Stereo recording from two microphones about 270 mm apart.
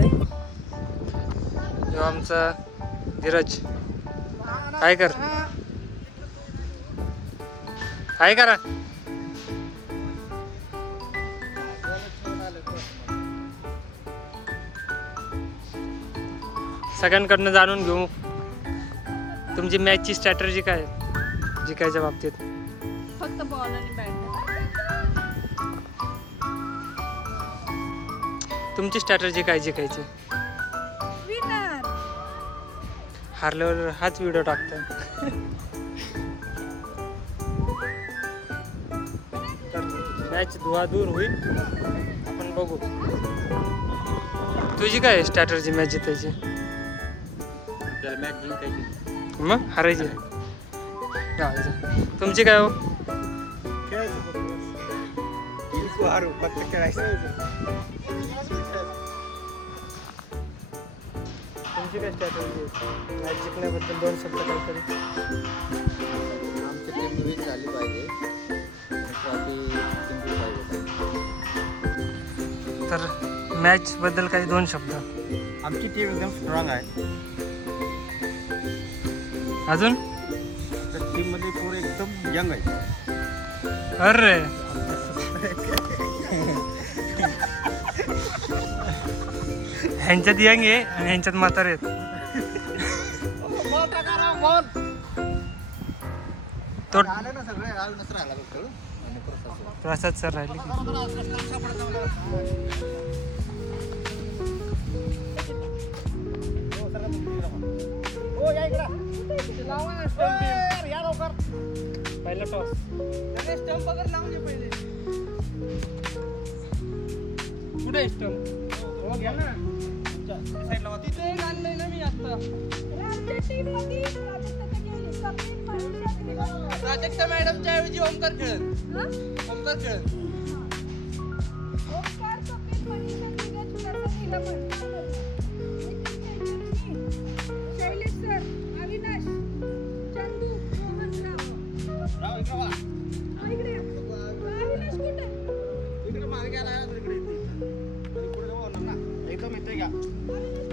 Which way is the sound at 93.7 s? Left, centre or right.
Right.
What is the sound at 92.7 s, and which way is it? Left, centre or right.
Music, centre.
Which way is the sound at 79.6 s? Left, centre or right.
Centre.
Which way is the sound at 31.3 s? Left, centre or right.
Centre.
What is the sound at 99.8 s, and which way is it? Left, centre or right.
Speech, centre.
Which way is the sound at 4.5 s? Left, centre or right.
Centre.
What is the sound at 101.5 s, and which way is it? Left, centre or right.
Music, right.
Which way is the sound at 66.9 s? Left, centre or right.
Centre.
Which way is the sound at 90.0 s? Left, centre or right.
Centre.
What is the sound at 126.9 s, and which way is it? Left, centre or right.
Speech, centre.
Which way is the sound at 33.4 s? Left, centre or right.
Centre.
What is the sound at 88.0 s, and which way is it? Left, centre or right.
Music, right.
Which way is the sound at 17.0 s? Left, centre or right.
Centre.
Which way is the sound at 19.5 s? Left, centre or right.
Centre.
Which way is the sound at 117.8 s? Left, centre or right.
Left.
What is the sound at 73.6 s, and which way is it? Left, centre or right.
Speech, centre.